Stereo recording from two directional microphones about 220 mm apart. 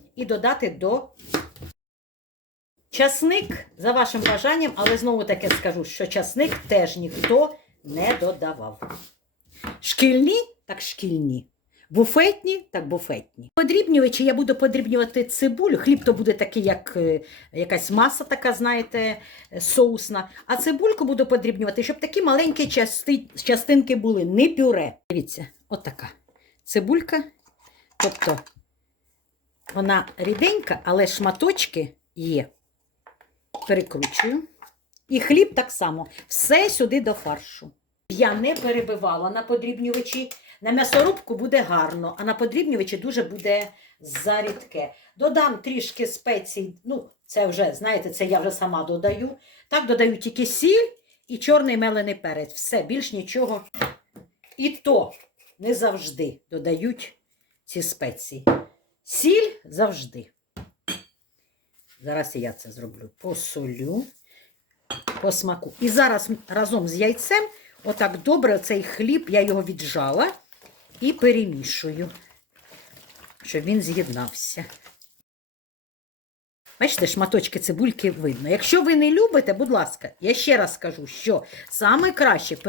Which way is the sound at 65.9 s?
55° left (ahead or behind).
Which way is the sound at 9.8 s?
55° left (ahead or behind).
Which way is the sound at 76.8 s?
55° left (ahead or behind).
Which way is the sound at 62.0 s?
55° left (ahead or behind).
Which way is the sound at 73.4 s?
55° left (ahead or behind).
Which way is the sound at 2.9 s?
55° left (ahead or behind).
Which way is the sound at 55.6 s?
55° left (ahead or behind).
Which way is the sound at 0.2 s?
55° left (ahead or behind).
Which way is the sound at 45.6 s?
50° left (ahead or behind).